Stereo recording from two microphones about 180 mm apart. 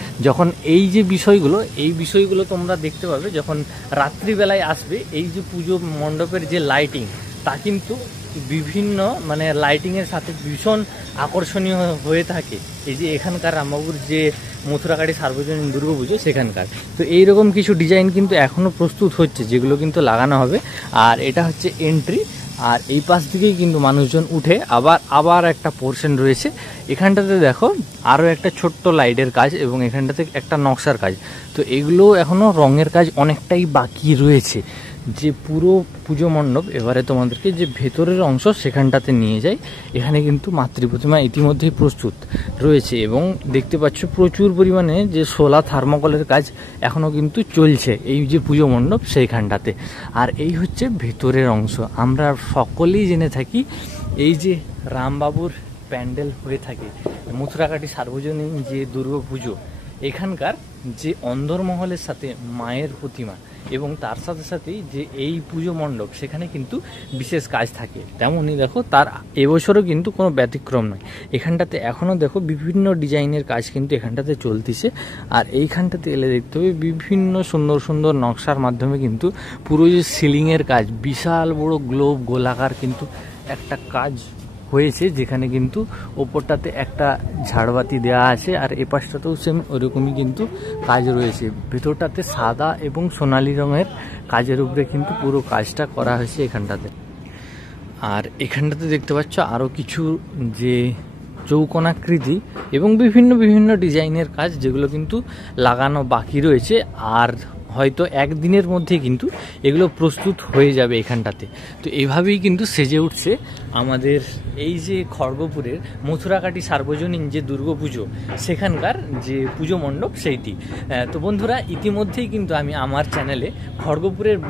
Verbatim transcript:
যখন এই যে বিষয়গুলো এই বিষয়গুলো তোমরা দেখতে পাবে যখন রাত্রিবেলায় আসবে। এই যে পুজো মণ্ডপের যে লাইটিং তা কিন্তু বিভিন্ন মানে লাইটিংয়ের সাথে ভীষণ আকর্ষণীয় হয়ে থাকে। এই যে এখানকার রামবাবুর যে মথুরাকাড়ি সার্বজনীন দুর্গাপুজো সেখানকার, তো এইরকম কিছু ডিজাইন কিন্তু এখনও প্রস্তুত হচ্ছে যেগুলো কিন্তু লাগানো হবে। আর এটা হচ্ছে এন্ট্রি, আর এই পাশ দিকেই কিন্তু মানুষজন উঠে আবার আবার একটা পোর্শন রয়েছে। এখানটাতে দেখো আরও একটা ছোট্ট লাইটের কাজ এবং এখানটাতে একটা নকশার কাজ। তো এগুলো এখনও রঙের কাজ অনেকটাই বাকি রয়েছে। যে পুরো পুজো মণ্ডপ এবারে তোমাদেরকে যে ভেতরের অংশ সেখানটাতে নিয়ে যায়। এখানে কিন্তু মাতৃ প্রতিমা ইতিমধ্যেই প্রস্তুত রয়েছে এবং দেখতে পাচ্ছ প্রচুর পরিমাণে যে সোলা থার্মোকলের কাজ এখনও কিন্তু চলছে এই যে পুজো মণ্ডপ সেইখানটাতে। আর এই হচ্ছে ভেতরের অংশ। আমরা সকলেই জেনে থাকি এই যে রামবাবুর প্যান্ডেল হয়ে থাকে মথুরাকাড়ি সার্বজনীন যে দুর্গা পুজো, এখানকার যে অন্দরমহলের সাথে মায়ের প্রতিমা এবং তার সাথে সাথেই যে এই পুজো মণ্ডপ সেখানে কিন্তু বিশেষ কাজ থাকে। তেমনই দেখো তার এবছরও কিন্তু কোনো ব্যতিক্রম নয়। এখানটাতে এখনও দেখো বিভিন্ন ডিজাইনের কাজ কিন্তু এখানটাতে চলতেছে। আর এইখানটাতে এলে দেখতে হবে বিভিন্ন সুন্দর সুন্দর নকশার মাধ্যমে কিন্তু পুরো যে সিলিংয়ের কাজ, বিশাল বড় গ্লোব গোলাকার কিন্তু একটা কাজ হয়েছে, যেখানে কিন্তু ওপরটাতে একটা ঝাড়বাতি দেওয়া আছে আর এ পাশটাতেও সেম ওরকমই কিন্তু কাজ রয়েছে। ভেতরটাতে সাদা এবং সোনালি রঙের কাজের উপরে কিন্তু পুরো কাজটা করা হয়েছে এখানটাতে। আর এখানটাতে দেখতে পাচ্ছ আরও কিছু যে চৌকোনাকৃতি এবং বিভিন্ন বিভিন্ন ডিজাইনের কাজ যেগুলো কিন্তু লাগানো বাকি রয়েছে। আর হয়তো একদিনের মধ্যে কিন্তু এগুলো প্রস্তুত হয়ে যাবে এখানটাতে। তো এইভাবেই কিন্তু সেজে উঠছে আমাদের এই যে খড়গপুরের মথুরাকাড়ি সার্বজনীন যে দুর্গাপুজো সেখানকার যে পুজো মণ্ডপ সেইটি। তো বন্ধুরা ইতিমধ্যেই কিন্তু আমি আমার চ্যানেলে খড়গপুরের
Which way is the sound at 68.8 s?
10° right (ahead or behind).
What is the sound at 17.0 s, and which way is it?
Speech, 5° right (ahead or behind).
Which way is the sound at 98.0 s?
Centre (ahead or behind).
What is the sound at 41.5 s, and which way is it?
Speech, 20° left (ahead or behind).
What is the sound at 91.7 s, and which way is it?
Speech, 10° left (ahead or behind).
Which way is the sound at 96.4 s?
10° right (ahead or behind).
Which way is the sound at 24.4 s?
5° left (ahead or behind).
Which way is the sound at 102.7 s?
5° right (ahead or behind).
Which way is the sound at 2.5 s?
10° right (ahead or behind).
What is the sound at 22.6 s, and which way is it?
Speech, 15° left (ahead or behind).